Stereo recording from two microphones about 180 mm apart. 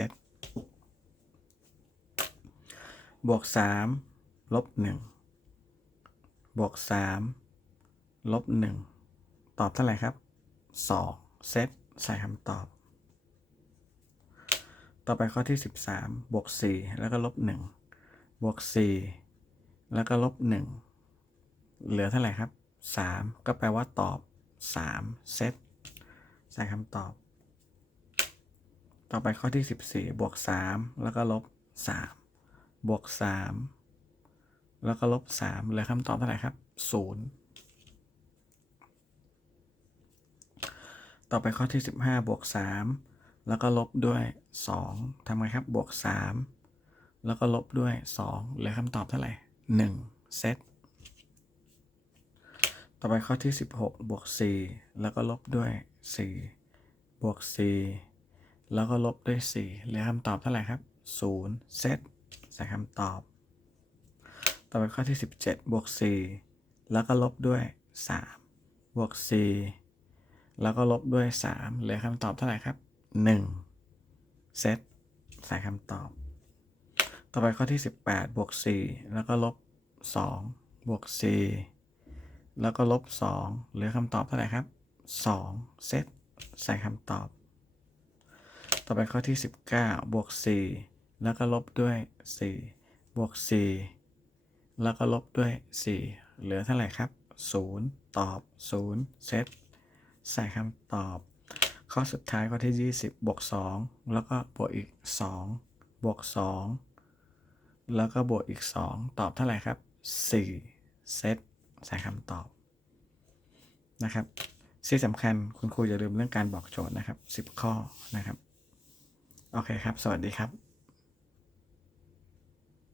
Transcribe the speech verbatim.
ดบวกสามลบหนึ่งบวกสามลบหนึ่งตอบเท่าไหร่ครับสองเซตใส่คำตอบต่อไปข้อที่สิบสามบวกสี่แล้วก็ลบหนึ่งบวกสี่แล้วก็ลบหนึ่งเหลือเท่าไหร่ครับสามก็แปลว่าตอบสามเซตใส่คำตอบต่อไปข้อที่สิบสี่บวกสามแล้วก็ลบสามบวกสามแล้วก็ลบสามเหลือคำตอบเท่าไหร่ครับศูนย์ต่อไปข้อที่สิบห้าบวกสามแล้วก็ลบด้วยสองทำไงครับบวกสามแล้วก็ลบด้วยสองเหลือคำตอบเท่าไหร่หนึ่งเซตต่อไปข้อที่สิบหกบวกสี่แล้วก็ลบด้วยสี่บวกสี่แล้วก็ลบด้วยสี่เหลือคำตอบเท่าไหร่ครับศูนย์เซตใส่คำตอบต่อไปข้อที่สิบเจ็ดบวกสี่แล้วก็ลบด้วยสามบวกสี่แล้วก็ลบด้วยสามเหลือคำตอบเท่าไหร่ครับหนึ่งเซตใส่คำตอบต่อไปข้อที่สิบแปดบวกสี่แล้วก็ลบสองบวกสี่แล้วก็ลบสองเหลือคำตอบเท่าไหร่ครับสองเซตใส่คำตอบต่อไปข้อที่สิบเก้าบวกสี่แล้วก็ลบด้วยสี่บวกสี่แล้วก็ลบด้วยสี่เหลือเท่าไหร่ครับศูนย์ตอบศูนย์เซตใส่คำตอบข้อสุดท้ายข้อที่ยี่สิบบวกสองแล้วก็บวกอีกสองบวกสองแล้วก็บวกอีกสองตอบเท่าไหร่ครับสี่เซตใส่คำตอบนะครับที่สำคัญคุณครูอย่าลืมเรื่องการบอกโจทย์นะครับสิบข้อนะครับโอเคครับสวัสดีครับ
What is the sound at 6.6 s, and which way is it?
Speech, 5° left (ahead or behind).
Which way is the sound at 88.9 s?
5° left (ahead or behind).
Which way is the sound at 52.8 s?
10° left (ahead or behind).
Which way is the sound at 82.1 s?
Centre (ahead or behind).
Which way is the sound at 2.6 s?
10° left (ahead or behind).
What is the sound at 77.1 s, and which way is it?
Speech, 10° left (ahead or behind).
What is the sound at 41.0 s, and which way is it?
Speech, 10° left (ahead or behind).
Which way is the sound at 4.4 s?
10° left (ahead or behind).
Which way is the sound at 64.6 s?
10° left (ahead or behind).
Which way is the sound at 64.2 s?
15° left (ahead or behind).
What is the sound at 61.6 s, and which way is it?
Speech, 5° left (ahead or behind).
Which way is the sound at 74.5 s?
Centre (ahead or behind).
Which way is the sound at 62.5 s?
10° left (ahead or behind).